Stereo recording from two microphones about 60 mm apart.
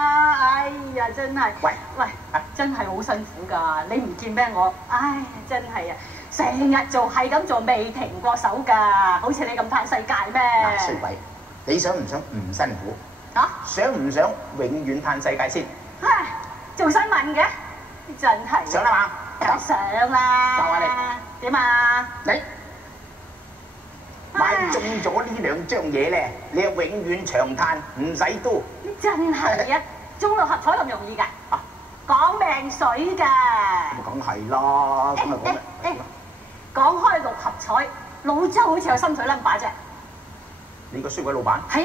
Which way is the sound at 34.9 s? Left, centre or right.
Right.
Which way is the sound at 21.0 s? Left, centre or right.
Left.